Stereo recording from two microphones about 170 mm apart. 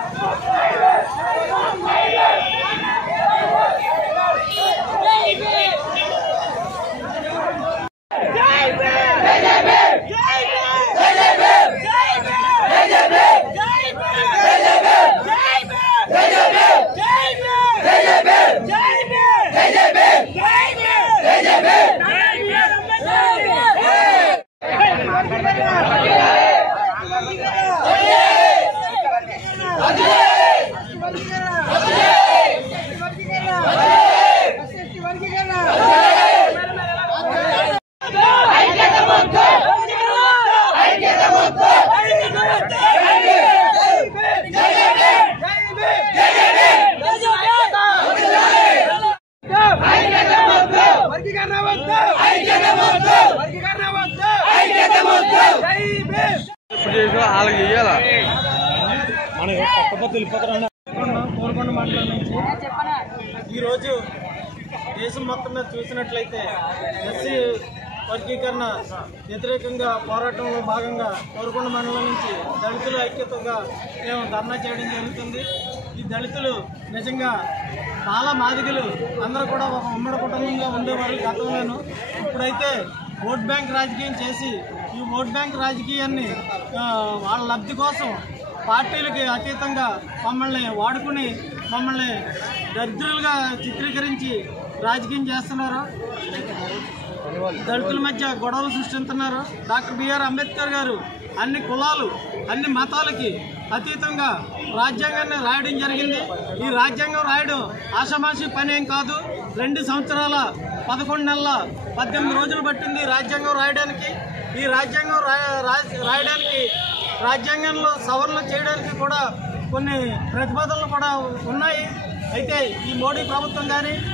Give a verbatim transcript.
ఈరోజు దేశం మొత్తం మీద చూసినట్లయితే ఎస్సీ వర్గీకరణ వ్యతిరేకంగా పోరాటంలో భాగంగా కోరుకొండ మండలం నుంచి దళితుల ఐక్యతగా మేము ధర్నా చేయడం జరుగుతుంది. ఈ దళితులు నిజంగా చాలా మాదిగలు అందరూ కూడా ఒక ఉమ్మడి కుటుంబంగా ఉండేవారు గతంలోనూ. ఇప్పుడైతే ఓట్ బ్యాంక్ రాజకీయం చేసి ఈ ఓట్ బ్యాంక్ రాజకీయాన్ని వాళ్ళ లబ్ధి కోసం పార్టీలకి అతీతంగా మమ్మల్ని వాడుకుని మమ్మల్ని దరిద్రులుగా చిత్రీకరించి రాజకీయం చేస్తున్నారు. దళితుల మధ్య గొడవలు సృష్టిస్తున్నారు. డాక్టర్ బిఆర్ అంబేద్కర్ గారు అన్ని కులాలు అన్ని మతాలకి అతీతంగా రాజ్యాంగాన్ని రాయడం జరిగింది. ఈ రాజ్యాంగం రాయడం ఆషామాషి పని ఏం కాదు. రెండు సంవత్సరాల పదకొండు నెలల పద్దెనిమిది రోజులు పట్టింది రాజ్యాంగం రాయడానికి. ఈ రాజ్యాంగం రాయడానికి రాజ్యాంగంలో సవరణలు చేయడానికి కూడా కొన్ని ప్రతిపాదనలు కూడా ఉన్నాయి. అయితే ఈ మోడీ ప్రభుత్వం కానీ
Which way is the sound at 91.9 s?
25° right (ahead or behind).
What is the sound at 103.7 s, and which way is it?
A man's voice, 25° right (ahead or behind).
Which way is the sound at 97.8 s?
25° right (ahead or behind).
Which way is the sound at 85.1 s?
25° right (ahead or behind).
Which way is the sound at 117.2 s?
25° right (ahead or behind).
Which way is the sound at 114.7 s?
20° right (ahead or behind).